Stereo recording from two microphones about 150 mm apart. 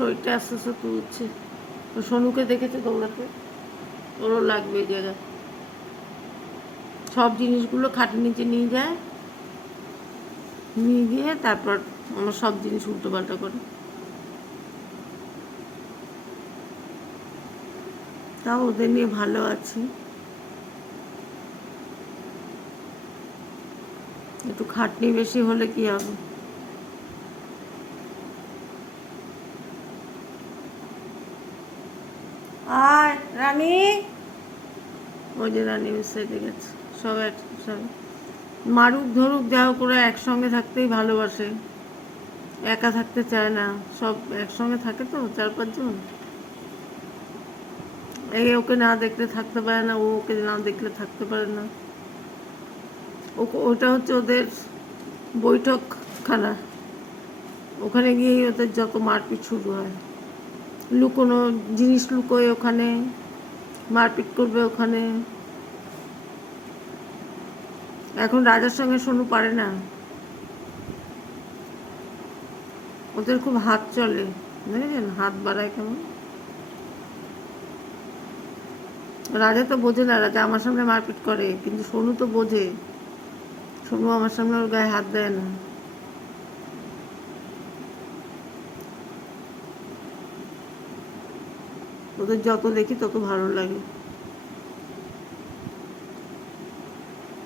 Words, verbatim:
শরীরটা আস্তে আস্তে তুলছে। তো সোনুকে দেখেছে দৌড়াতে, ওরও লাগবে এই জায়গায়। সব জিনিসগুলো খাটের নিচে নিয়ে যায়, নিয়ে গিয়ে তারপর আমার সব জিনিস উল্টো পাল্টা করে। তাও ওদের নিয়ে ভালো আছি, একটু খাটনি বেশি হলে কি হবে। আয় রানী, ওই যে রানী ওই সাইডে গেছে। সবাই সবাই মারুক ধরুক যা করে একসঙ্গে থাকতেই ভালোবাসে, একা থাকতে চায় না। সব একসঙ্গে থাকে তো চার পাঁচজন, এই ওকে না দেখলে থাকতে পারে না, ও ওকে না দেখলে থাকতে পারে না। ও ওটা হচ্ছে ওদের বৈঠকখানা, ওখানে গিয়েই ওদের যত মারপিট শুরু হয়। লুকোনো জিনিস লুকোয় ওখানে, মারপিট করবে ওখানে। এখন রাজার সঙ্গে সোনু পারে না, ওদের খুব হাত চলে, দেখেছেন হাত বাড়ায় কেমন। রাজা তো বোঝে না, রাজা আমার সামনে মারপিট করে, কিন্তু সোনু তো বোঝে। সোনু আমার সামনে ওর গায়ে হাত দেয় না। ওদের যত দেখি তত ভালো লাগে।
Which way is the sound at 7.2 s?
10° left (ahead or behind).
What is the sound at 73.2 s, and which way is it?
Speech, 20° left (ahead or behind).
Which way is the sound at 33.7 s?
5° left (ahead or behind).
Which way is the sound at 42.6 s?
15° left (ahead or behind).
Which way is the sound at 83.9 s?
20° left (ahead or behind).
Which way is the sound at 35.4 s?
15° left (ahead or behind).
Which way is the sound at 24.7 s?
10° left (ahead or behind).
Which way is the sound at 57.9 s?
15° left (ahead or behind).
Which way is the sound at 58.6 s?
20° left (ahead or behind).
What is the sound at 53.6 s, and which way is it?
A woman's voice, 15° left (ahead or behind).